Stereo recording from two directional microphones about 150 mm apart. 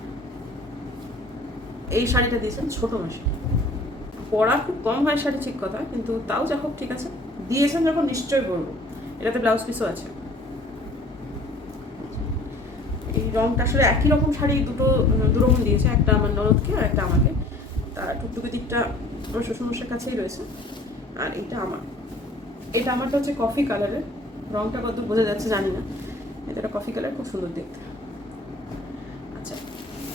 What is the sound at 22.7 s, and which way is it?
A woman's voice, 20° right (ahead or behind).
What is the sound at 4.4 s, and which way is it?
A woman's voice, 10° right (ahead or behind).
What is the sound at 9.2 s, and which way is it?
A woman's voice, 10° right (ahead or behind).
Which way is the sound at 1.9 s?
20° right (ahead or behind).